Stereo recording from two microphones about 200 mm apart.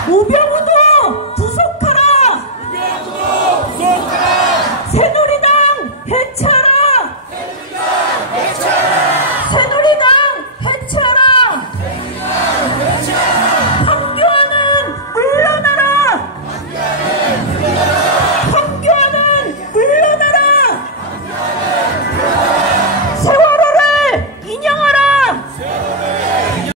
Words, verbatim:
우병우도 구속하라. 우병우도 구속하라. 새누리당 해체하라. 새누리당 해체하라. 새누리당 해체하라. 새누리당 해체하라. 황교안은 물러나라. 황교안은 물러나라. 황교안은 물러나라. 황교안은 물러나라. 세월호를 인정하라. 세월호를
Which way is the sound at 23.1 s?
15° left (ahead or behind).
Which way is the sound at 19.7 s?
40° left (ahead or behind).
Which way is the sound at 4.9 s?
30° left (ahead or behind).